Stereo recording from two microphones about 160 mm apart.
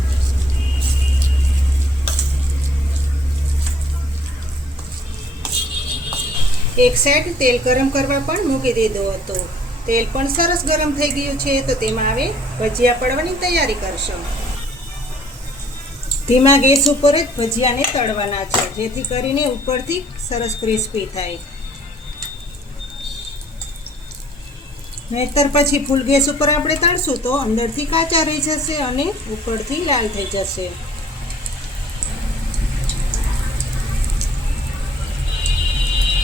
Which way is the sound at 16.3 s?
40° left (ahead or behind).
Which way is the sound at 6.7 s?
60° right (ahead or behind).